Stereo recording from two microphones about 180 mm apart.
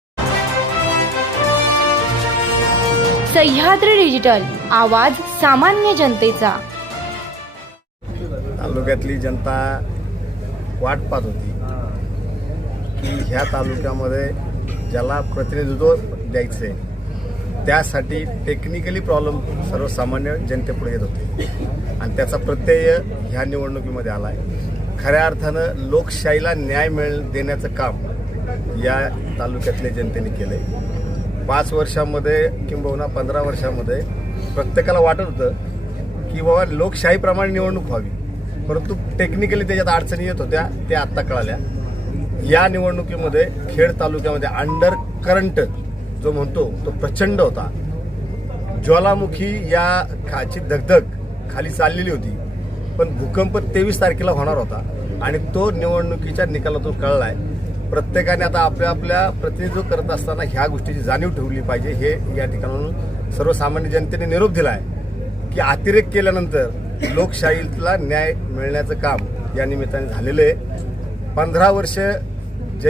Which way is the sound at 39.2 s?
5° left (ahead or behind).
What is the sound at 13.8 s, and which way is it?
Speech, 5° left (ahead or behind).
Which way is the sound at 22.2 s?
5° left (ahead or behind).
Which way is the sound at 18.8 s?
5° left (ahead or behind).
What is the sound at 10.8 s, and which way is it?
Speech, 5° left (ahead or behind).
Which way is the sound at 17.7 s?
5° left (ahead or behind).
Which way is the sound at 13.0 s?
70° left (ahead or behind).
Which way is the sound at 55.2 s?
10° left (ahead or behind).